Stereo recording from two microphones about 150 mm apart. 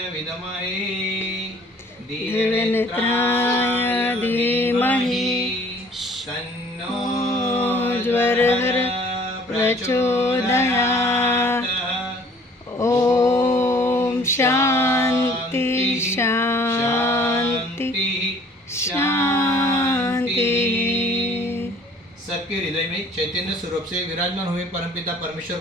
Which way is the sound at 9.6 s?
15° left (ahead or behind).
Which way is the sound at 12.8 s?
20° left (ahead or behind).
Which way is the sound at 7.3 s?
10° left (ahead or behind).